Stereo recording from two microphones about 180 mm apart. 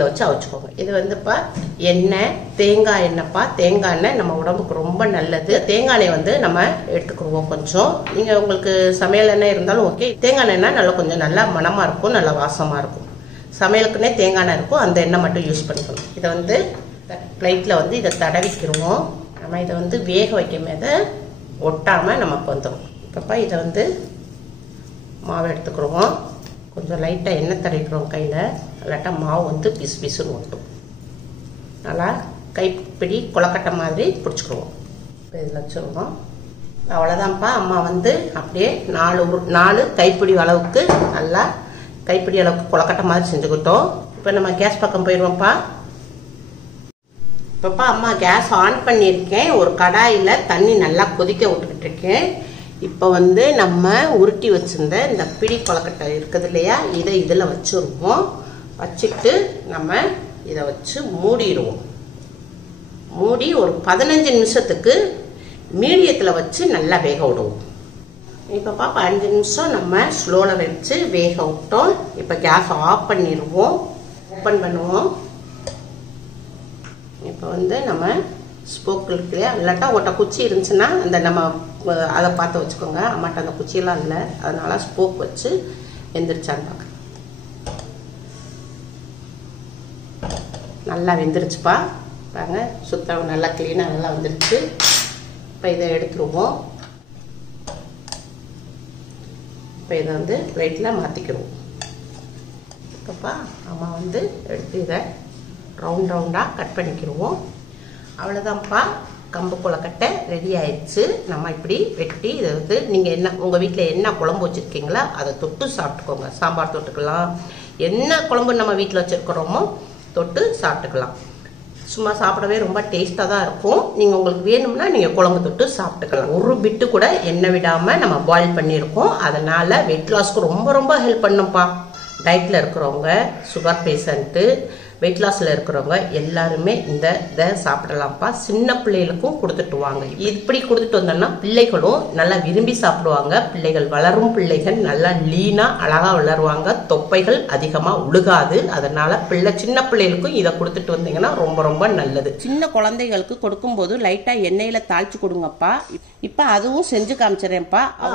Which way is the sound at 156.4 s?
60° right (ahead or behind).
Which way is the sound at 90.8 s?
10° right (ahead or behind).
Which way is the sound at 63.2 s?
5° right (ahead or behind).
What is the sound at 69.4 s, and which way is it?
A woman's voice, 15° right (ahead or behind).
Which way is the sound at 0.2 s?
10° right (ahead or behind).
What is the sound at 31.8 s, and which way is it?
A woman's voice, 5° right (ahead or behind).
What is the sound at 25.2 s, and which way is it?
A woman's voice, 5° right (ahead or behind).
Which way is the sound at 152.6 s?
60° right (ahead or behind).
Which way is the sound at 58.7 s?
Centre (ahead or behind).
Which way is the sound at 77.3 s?
15° right (ahead or behind).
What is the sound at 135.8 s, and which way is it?
A woman's voice, 5° right (ahead or behind).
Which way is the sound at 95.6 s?
15° left (ahead or behind).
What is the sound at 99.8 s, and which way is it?
A woman's voice, 20° right (ahead or behind).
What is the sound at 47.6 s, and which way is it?
A woman's voice, 5° right (ahead or behind).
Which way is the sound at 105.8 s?
5° right (ahead or behind).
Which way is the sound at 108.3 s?
5° right (ahead or behind).